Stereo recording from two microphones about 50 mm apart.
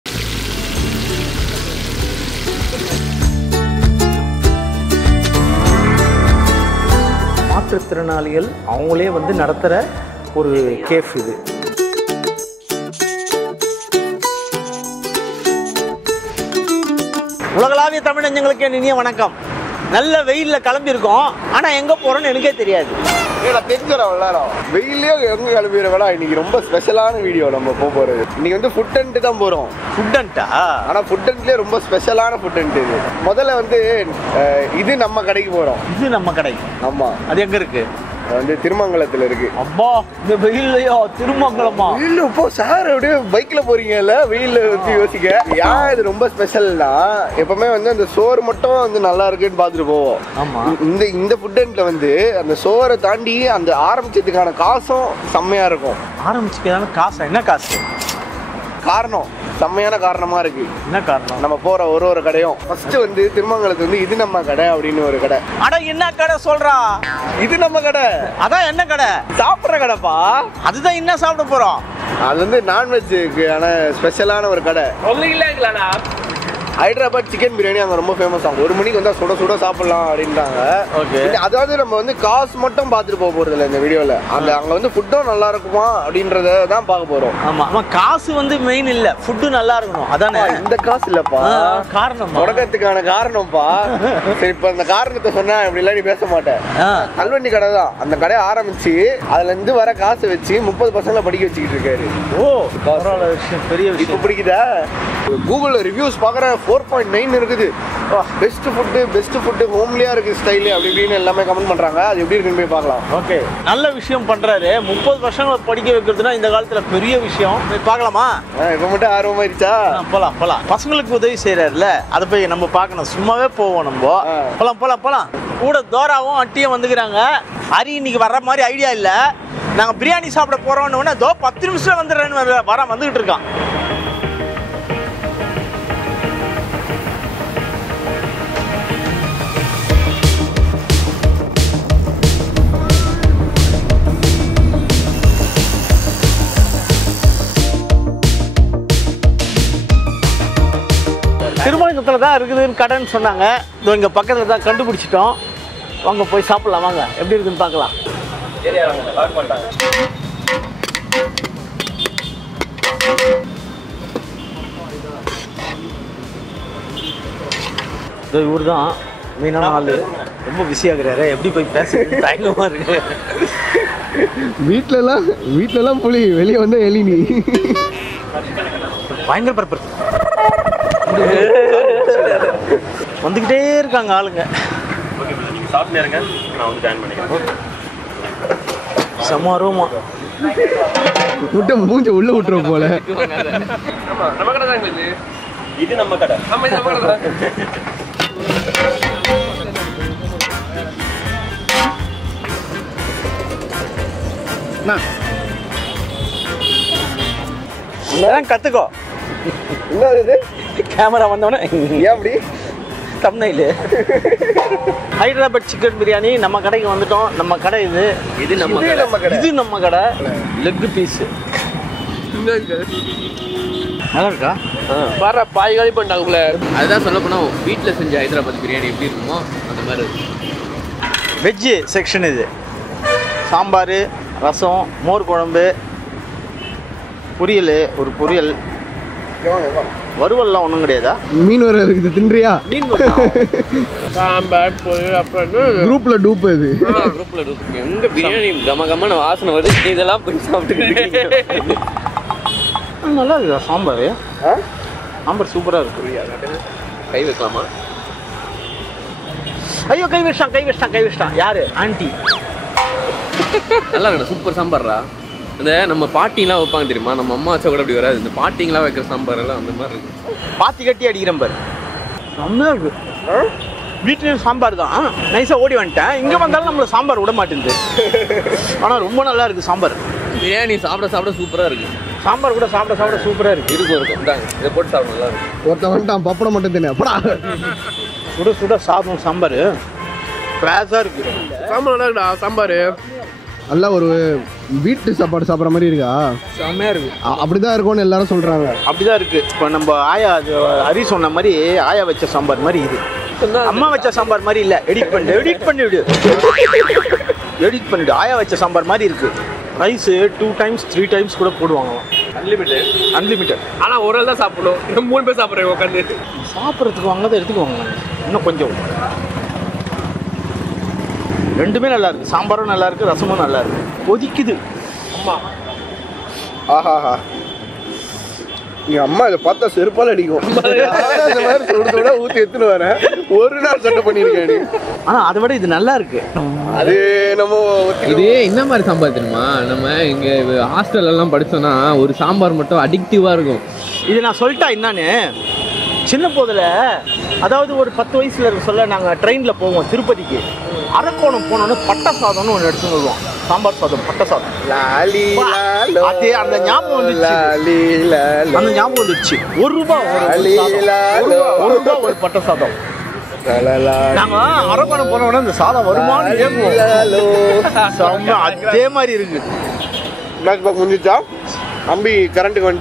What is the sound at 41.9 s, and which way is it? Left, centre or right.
Speech, left.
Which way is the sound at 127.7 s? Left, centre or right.
Centre.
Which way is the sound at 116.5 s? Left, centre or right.
Centre.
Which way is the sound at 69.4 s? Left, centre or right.
Left.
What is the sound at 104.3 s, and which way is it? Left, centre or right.
Speech, left.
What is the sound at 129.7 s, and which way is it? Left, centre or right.
A man's voice, centre.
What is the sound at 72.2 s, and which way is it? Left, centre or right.
Speech, left.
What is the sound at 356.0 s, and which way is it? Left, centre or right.
Speech, right.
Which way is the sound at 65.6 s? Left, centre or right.
Centre.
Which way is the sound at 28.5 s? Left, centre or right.
Left.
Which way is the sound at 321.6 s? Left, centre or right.
Right.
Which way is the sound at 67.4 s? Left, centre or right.
Left.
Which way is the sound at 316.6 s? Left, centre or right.
Right.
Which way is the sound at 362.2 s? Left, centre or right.
Right.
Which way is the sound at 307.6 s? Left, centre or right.
Right.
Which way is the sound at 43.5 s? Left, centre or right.
Left.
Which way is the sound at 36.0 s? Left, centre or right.
Centre.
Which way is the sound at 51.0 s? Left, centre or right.
Centre.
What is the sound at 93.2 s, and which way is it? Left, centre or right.
Speech, left.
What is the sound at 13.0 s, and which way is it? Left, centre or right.
Music, centre.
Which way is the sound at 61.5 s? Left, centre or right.
Left.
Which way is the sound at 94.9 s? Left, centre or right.
Left.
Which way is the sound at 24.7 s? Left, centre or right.
Left.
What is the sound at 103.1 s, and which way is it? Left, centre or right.
Speech, centre.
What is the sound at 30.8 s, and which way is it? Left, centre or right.
Speech, left.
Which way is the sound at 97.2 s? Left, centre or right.
Left.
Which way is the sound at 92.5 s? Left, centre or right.
Left.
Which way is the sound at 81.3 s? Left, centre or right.
Left.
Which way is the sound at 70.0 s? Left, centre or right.
Left.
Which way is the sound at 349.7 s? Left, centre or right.
Right.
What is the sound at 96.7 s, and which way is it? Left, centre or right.
A man's voice, centre.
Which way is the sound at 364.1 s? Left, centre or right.
Right.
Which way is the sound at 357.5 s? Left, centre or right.
Centre.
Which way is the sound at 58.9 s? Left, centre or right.
Left.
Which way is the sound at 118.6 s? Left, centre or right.
Left.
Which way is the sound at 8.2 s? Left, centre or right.
Right.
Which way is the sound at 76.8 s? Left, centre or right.
Left.